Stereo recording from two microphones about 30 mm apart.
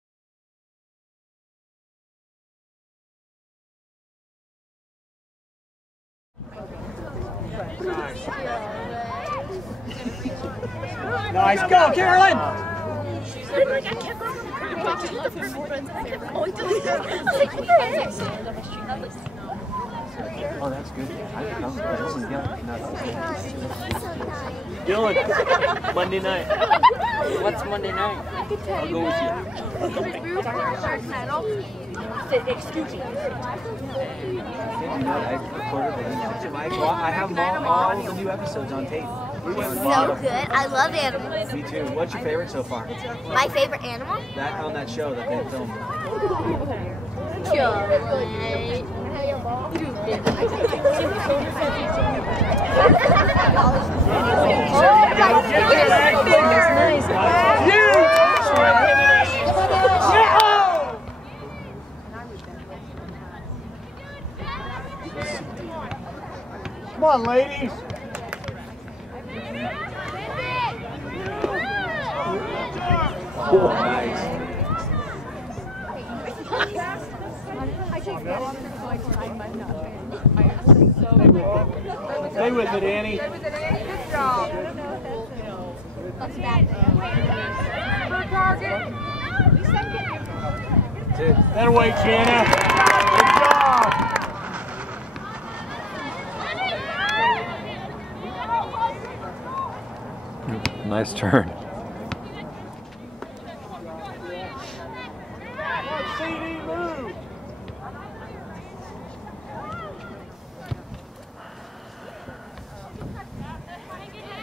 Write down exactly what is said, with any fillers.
Nice, go, Carolyn! She's like, I kept on the perfect I kept going to the Oh, that's good. I can come. I don't get Dylan, Monday night. What's Monday night? I'll go with you. Excuse me. I recorded it. I have all, all the new episodes on tape. It's so good. I love animals. Me too. What's your favorite so far? My favorite animal? That on that show that they filmed. Come on, ladies. Oh, nice. Stay with it, Annie. Stay with it, Annie. Good job. That's bad. For target. That away, Jana. Good job. Nice turn.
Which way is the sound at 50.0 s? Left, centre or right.
Right.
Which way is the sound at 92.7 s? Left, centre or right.
Centre.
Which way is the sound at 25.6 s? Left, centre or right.
Right.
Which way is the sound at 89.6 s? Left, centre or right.
Right.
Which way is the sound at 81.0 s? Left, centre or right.
Right.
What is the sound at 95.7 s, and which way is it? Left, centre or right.
Run, right.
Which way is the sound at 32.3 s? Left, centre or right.
Right.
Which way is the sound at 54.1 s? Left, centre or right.
Right.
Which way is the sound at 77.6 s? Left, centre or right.
Centre.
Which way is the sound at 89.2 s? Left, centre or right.
Right.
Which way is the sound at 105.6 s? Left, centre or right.
Centre.